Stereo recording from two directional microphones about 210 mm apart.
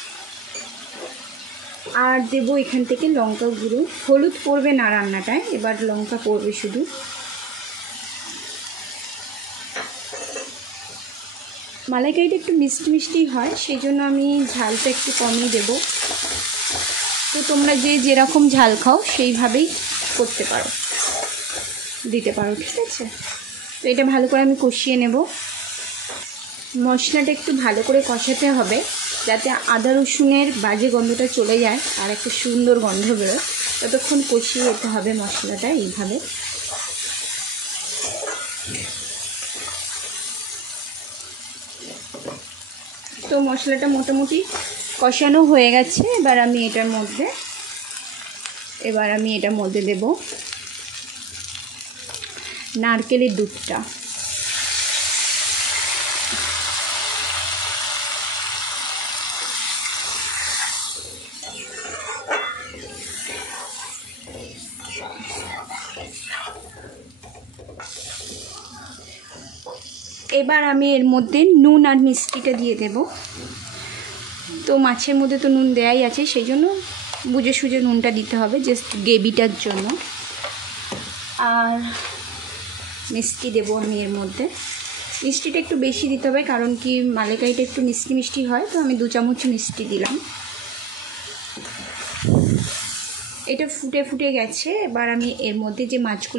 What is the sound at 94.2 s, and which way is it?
A woman's voice, 55° right (ahead or behind).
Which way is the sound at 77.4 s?
55° right (ahead or behind).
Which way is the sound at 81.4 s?
30° right (ahead or behind).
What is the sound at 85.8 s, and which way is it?
A woman's voice, 45° right (ahead or behind).